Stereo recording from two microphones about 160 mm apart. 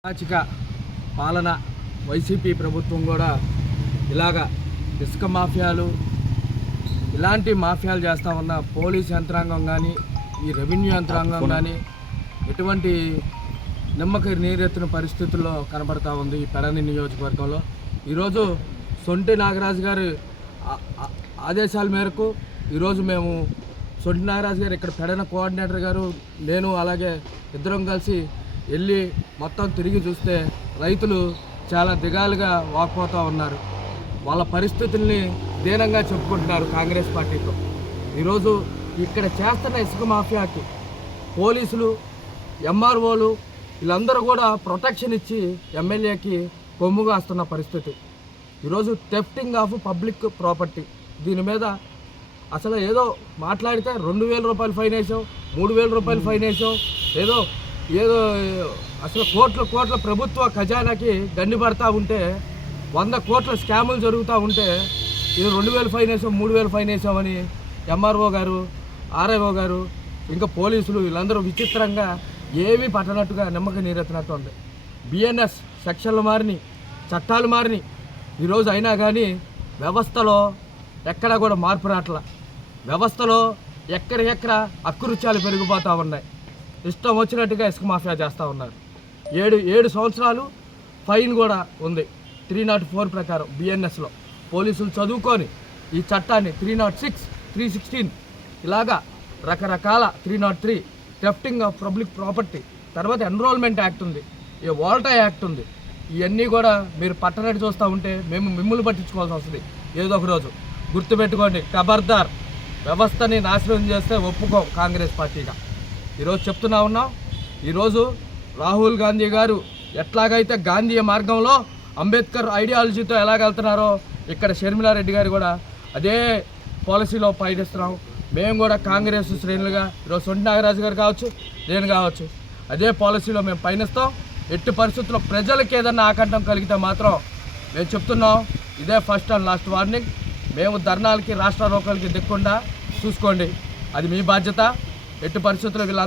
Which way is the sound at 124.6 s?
5° left (ahead or behind).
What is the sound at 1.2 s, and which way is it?
Speech, 35° left (ahead or behind).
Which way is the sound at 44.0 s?
35° left (ahead or behind).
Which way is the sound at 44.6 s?
10° left (ahead or behind).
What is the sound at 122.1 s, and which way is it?
Speech, 30° left (ahead or behind).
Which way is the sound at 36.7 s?
45° left (ahead or behind).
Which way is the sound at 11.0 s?
30° left (ahead or behind).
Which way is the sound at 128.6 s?
30° left (ahead or behind).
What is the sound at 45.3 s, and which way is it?
Speech, 25° left (ahead or behind).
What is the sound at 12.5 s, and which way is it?
Speech, 35° left (ahead or behind).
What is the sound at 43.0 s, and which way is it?
A man's voice, 10° left (ahead or behind).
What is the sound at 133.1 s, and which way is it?
Speech, 35° left (ahead or behind).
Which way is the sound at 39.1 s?
35° left (ahead or behind).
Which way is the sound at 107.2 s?
5° left (ahead or behind).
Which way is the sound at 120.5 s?
30° left (ahead or behind).